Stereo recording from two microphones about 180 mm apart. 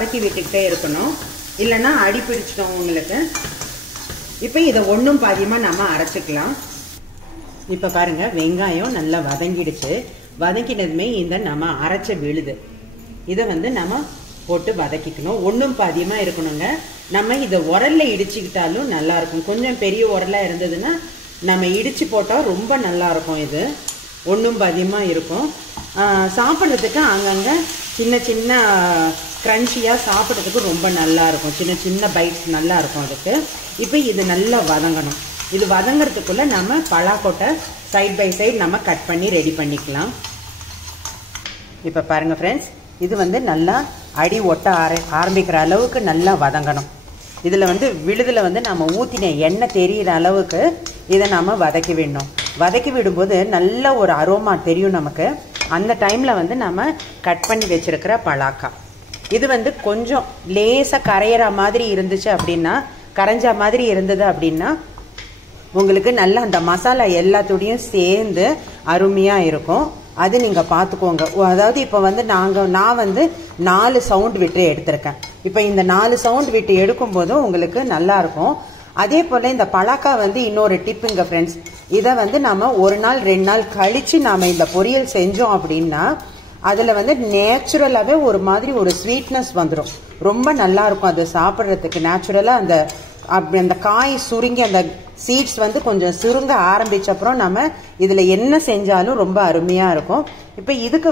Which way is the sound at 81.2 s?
20° right (ahead or behind).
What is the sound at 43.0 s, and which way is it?
A woman's voice, 20° right (ahead or behind).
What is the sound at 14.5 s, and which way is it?
A woman's voice, 35° right (ahead or behind).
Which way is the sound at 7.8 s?
25° right (ahead or behind).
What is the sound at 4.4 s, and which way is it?
A woman's voice, 40° right (ahead or behind).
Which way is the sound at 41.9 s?
Centre (ahead or behind).